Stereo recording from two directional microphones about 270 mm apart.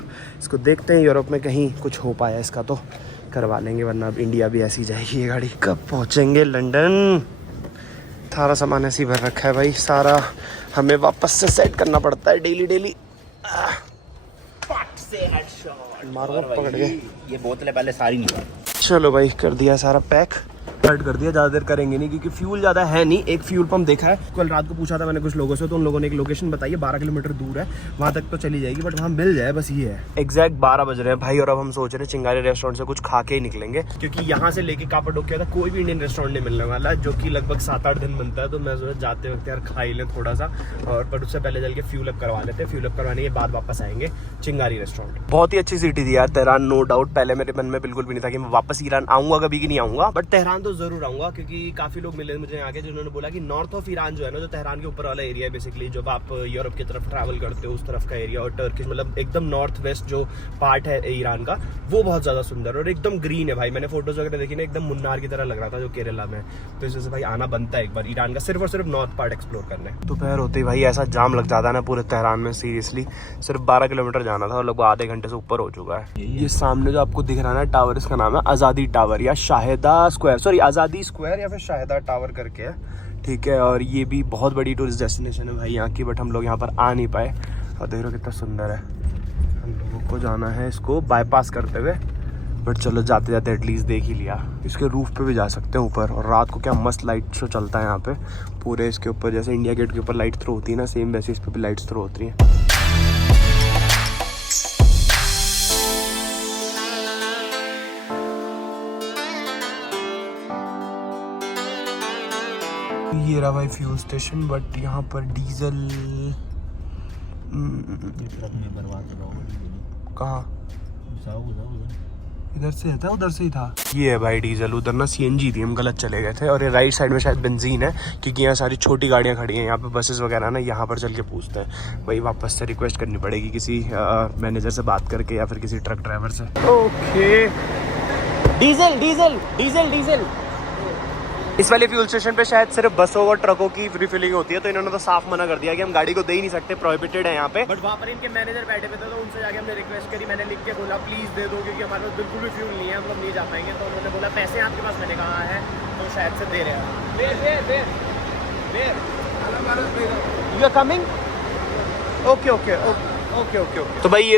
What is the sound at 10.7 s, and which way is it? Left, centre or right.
Speech, centre.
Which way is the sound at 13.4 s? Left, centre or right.
Right.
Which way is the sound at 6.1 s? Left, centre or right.
Centre.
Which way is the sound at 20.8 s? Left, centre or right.
Centre.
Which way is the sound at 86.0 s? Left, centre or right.
Centre.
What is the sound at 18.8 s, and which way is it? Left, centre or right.
Speech, centre.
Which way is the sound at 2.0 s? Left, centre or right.
Centre.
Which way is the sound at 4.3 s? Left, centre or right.
Centre.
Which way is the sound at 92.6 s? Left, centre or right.
Centre.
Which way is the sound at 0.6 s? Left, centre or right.
Centre.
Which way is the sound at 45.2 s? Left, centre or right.
Centre.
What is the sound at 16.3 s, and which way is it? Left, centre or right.
A man's voice, right.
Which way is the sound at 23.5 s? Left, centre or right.
Centre.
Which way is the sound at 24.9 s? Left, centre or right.
Centre.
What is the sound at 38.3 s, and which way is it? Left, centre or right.
Speech, centre.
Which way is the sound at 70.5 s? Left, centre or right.
Centre.